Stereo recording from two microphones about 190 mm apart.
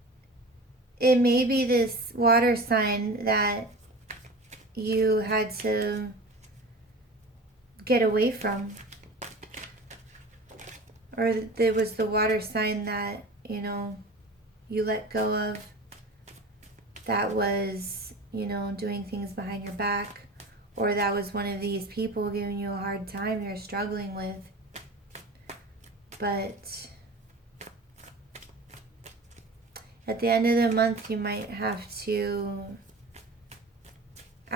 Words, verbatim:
it may be this water sign that you had to get away from. Or there was the water sign that, you know, you let go of. That was, you know, doing things behind your back. Or that was one of these people giving you a hard time you're struggling with. But at the end of the month, you might have to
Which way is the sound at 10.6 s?
40° right (ahead or behind).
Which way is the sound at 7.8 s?
55° right (ahead or behind).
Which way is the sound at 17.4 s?
55° right (ahead or behind).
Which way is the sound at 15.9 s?
35° right (ahead or behind).